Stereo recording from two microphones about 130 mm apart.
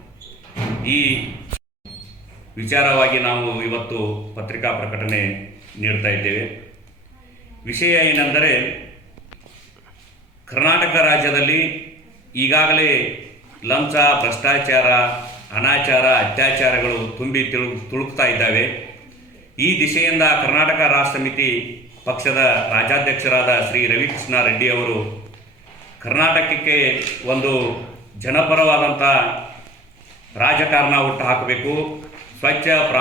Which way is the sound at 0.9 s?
15° left (ahead or behind).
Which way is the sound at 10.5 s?
20° left (ahead or behind).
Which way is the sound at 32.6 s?
15° left (ahead or behind).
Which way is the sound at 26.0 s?
15° left (ahead or behind).